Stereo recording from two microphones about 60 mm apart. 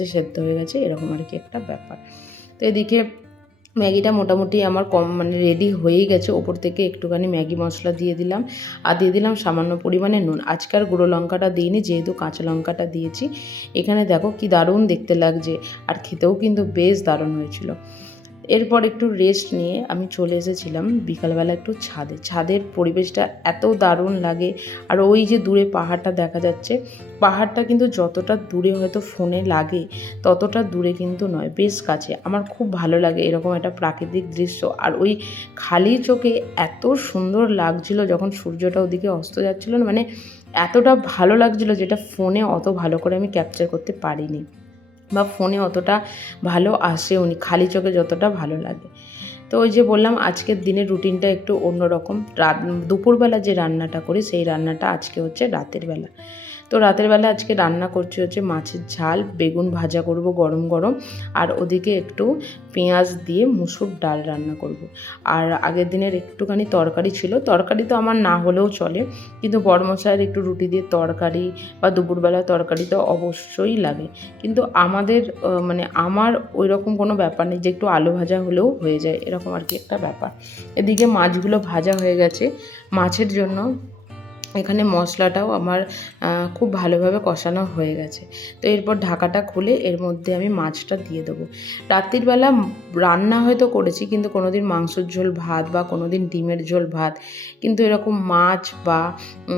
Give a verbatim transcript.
সেদ্ধ হয়ে গেছে, এরকম আর কি একটা ব্যাপার। তো এদিকে ম্যাগিটা মোটামুটি আমার কম মানে রেডি হয়েই গেছে। ওপর থেকে একটুখানি ম্যাগি মশলা দিয়ে দিলাম, আর দিয়ে দিলাম সামান্য পরিমাণে নুন। আজকাল গুঁড়ো লঙ্কাটা দিইনি, যেহেতু কাঁচা লঙ্কাটা দিয়েছি। এখানে দেখো কি দারুণ দেখতে লাগছে, আর খেতেও কিন্তু বেশ দারুণ হয়েছিল। এরপর একটু রেস্ট নিয়ে আমি চলে এসেছিলাম বিকালবেলা একটু ছাদে। ছাদের পরিবেশটা এত দারুণ লাগে, আর ওই যে দূরে পাহাড়টা দেখা যাচ্ছে, পাহাড়টা কিন্তু যতটা দূরে হয়তো ফোনে লাগে ততটা দূরে কিন্তু নয়, বেশ কাছে। আমার খুব ভালো লাগে এরকম একটা প্রাকৃতিক দৃশ্য। আর ওই খালি চোখে এত সুন্দর লাগছিল যখন সূর্যটা ওদিকে অস্ত যাচ্ছিল না, মানে এতটা ভালো লাগছিল যেটা ফোনে অত ভালো করে আমি ক্যাপচার করতে পারিনি, বা ফোনে অতটা ভালো আসেও নি, খালি চোখে যতটা ভালো লাগে। তো ওই যে বললাম আজকের দিনের রুটিনটা একটু অন্যরকম। রাত দুপুরবেলা যে রান্নাটা করি সেই রান্নাটা আজকে হচ্ছে রাতের বেলা। তো রাতের বেলা আজকে রান্না করছি হচ্ছে মাছের ঝাল, বেগুন ভাজা করব গরম গরম, আর ওদিকে একটু পেঁয়াজ দিয়ে মুসুর ডাল রান্না করব। আর আগের দিনের একটুখানি তরকারি ছিল, তরকারি তো আমার না হলেও চলে, কিন্তু বড়মশাইয়ের একটু রুটি দিয়ে তরকারি বা দুপুরবেলা তরকারি তো অবশ্যই লাগে। কিন্তু আমাদের মানে আমার ওই রকম কোনো ব্যাপার নেই যে একটু আলু ভাজা হলেও হয়ে যায়, এরকম আর কি একটা ব্যাপার। এদিকে মাছগুলো ভাজা হয়ে গেছে। মাছের জন্য এখানে মশলাটাও আমার খুব ভালোভাবে কষানো হয়ে গেছে। তো এরপর ঢাকাটা খুলে এর মধ্যে আমি মাছটা দিয়ে দেবো। রাত্রিবেলা রান্না হয়তো করেছি, কিন্তু কোনো দিন মাংসের ঝোল ভাত বা কোনো দিন ডিমের ঝোল ভাত, কিন্তু এরকম মাছ বা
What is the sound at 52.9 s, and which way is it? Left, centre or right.
Speech, left.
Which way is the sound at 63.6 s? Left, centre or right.
Left.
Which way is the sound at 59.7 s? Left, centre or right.
Left.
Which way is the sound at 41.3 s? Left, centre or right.
Left.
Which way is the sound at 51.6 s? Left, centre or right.
Left.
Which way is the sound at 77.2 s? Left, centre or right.
Left.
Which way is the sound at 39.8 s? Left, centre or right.
Left.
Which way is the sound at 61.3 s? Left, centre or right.
Left.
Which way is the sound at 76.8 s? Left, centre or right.
Centre.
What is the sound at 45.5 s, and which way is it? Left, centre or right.
Speech, left.